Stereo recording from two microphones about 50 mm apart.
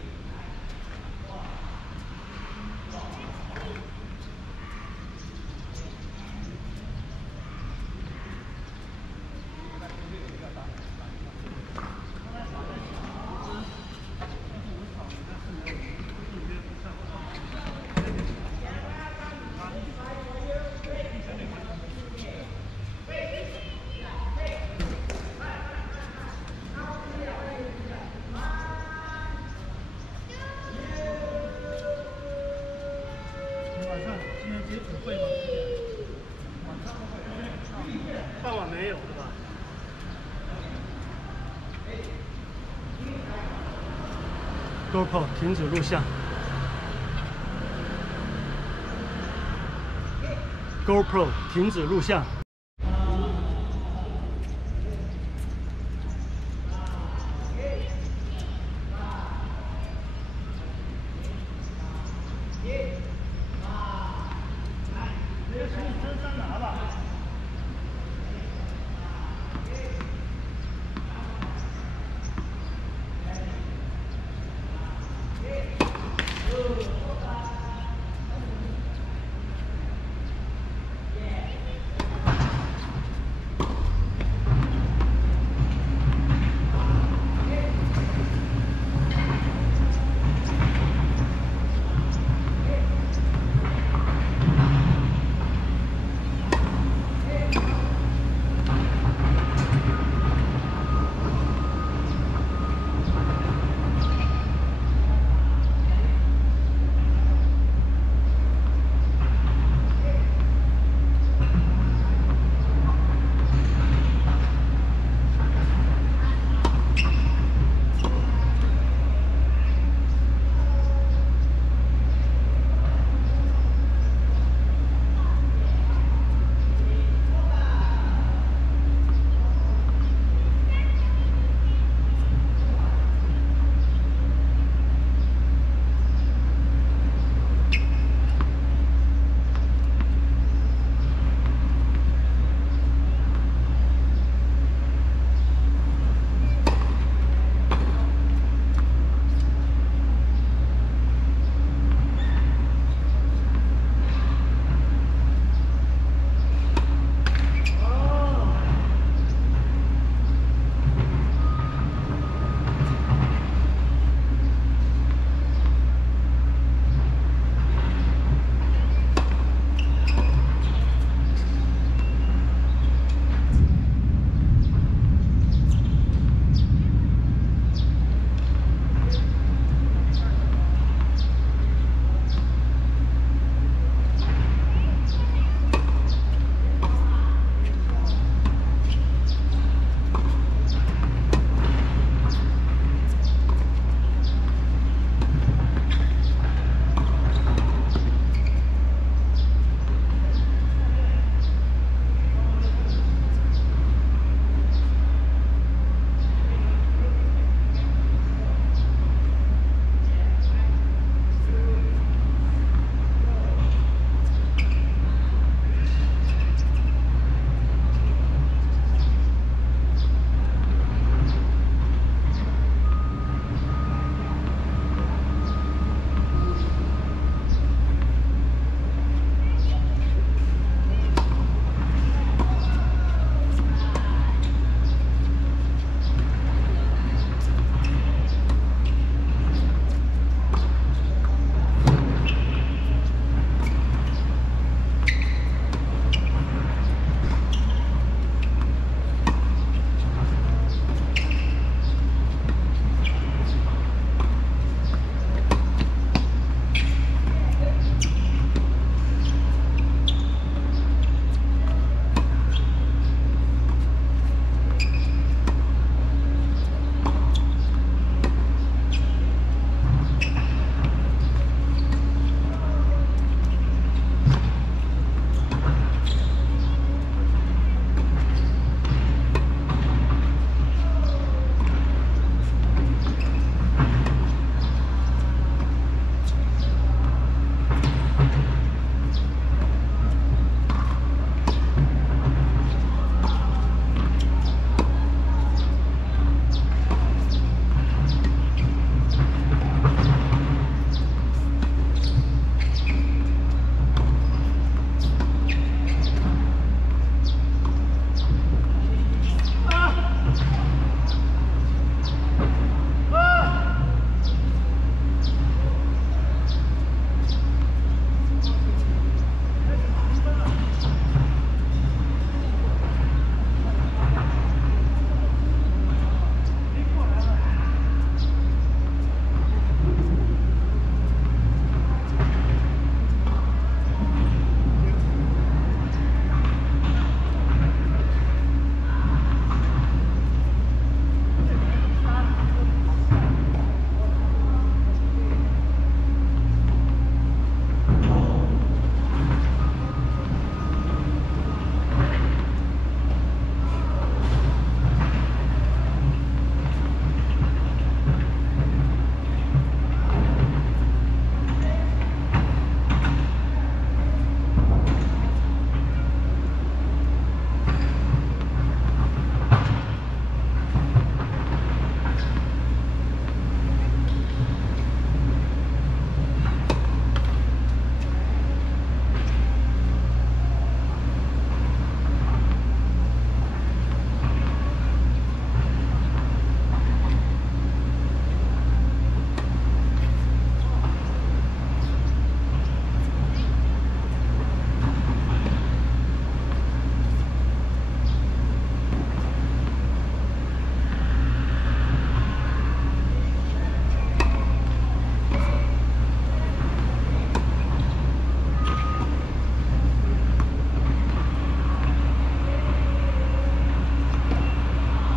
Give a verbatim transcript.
傍晚没有是吧？GoPro 停止录像。GoPro 停止录像。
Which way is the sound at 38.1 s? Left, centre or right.
Centre.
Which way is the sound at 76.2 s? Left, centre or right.
Centre.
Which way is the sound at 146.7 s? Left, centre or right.
Centre.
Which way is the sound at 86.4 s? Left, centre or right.
Right.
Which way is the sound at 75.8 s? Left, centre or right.
Centre.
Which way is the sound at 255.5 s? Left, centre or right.
Centre.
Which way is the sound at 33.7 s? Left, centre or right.
Right.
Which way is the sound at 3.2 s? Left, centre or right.
Centre.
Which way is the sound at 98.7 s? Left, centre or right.
Right.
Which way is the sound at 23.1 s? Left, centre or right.
Centre.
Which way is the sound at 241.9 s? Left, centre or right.
Right.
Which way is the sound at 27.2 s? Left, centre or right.
Centre.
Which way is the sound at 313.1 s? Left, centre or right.
Centre.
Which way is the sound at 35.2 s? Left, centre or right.
Centre.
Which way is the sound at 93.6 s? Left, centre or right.
Right.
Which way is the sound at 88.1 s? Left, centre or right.
Right.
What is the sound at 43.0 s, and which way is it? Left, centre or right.
Vehicle, centre.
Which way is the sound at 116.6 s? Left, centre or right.
Centre.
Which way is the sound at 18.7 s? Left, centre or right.
Centre.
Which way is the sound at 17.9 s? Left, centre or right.
Right.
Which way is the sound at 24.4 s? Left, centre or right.
Centre.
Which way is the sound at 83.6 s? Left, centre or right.
Right.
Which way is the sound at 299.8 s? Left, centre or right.
Right.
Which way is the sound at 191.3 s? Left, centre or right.
Centre.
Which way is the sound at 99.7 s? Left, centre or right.
Right.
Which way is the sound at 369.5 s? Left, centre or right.
Right.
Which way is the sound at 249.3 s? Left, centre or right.
Centre.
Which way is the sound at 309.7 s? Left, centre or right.
Centre.